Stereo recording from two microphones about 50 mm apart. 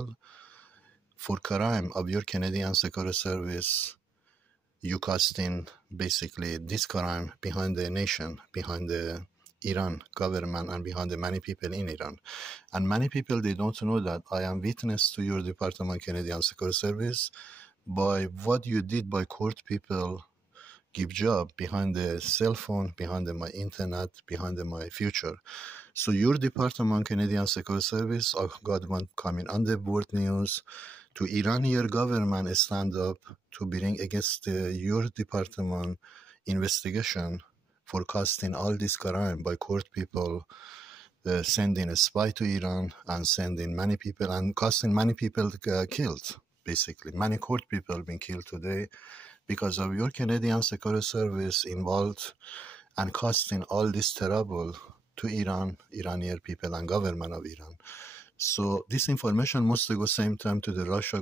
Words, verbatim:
for crime of your Canadian Security Service, you casting basically this crime behind the nation, behind the Iran government and behind the many people in Iran. And many people, they don't know that I am witness to your Department Canadian Security Service by what you did by court people give job behind the cell phone, behind the, my internet, behind the, my future. So your Department Canadian Security Service, I got one coming on the board news to Iranian government stand up to bring against uh, your department investigation for casting all this crime by court people, uh, sending a spy to Iran and sending many people and casting many people uh, killed, basically. Many court people been killed today because of your Canadian Security Service involved and casting all this trouble to Iran, Iranian people and government of Iran. So this information must go same time to the Russia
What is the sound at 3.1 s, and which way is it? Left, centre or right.
Speech, left.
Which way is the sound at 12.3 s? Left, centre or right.
Centre.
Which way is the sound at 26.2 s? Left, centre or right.
Left.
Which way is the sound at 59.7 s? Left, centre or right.
Left.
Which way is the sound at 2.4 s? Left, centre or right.
Centre.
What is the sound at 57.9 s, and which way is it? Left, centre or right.
Speech, left.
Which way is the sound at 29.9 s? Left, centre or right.
Left.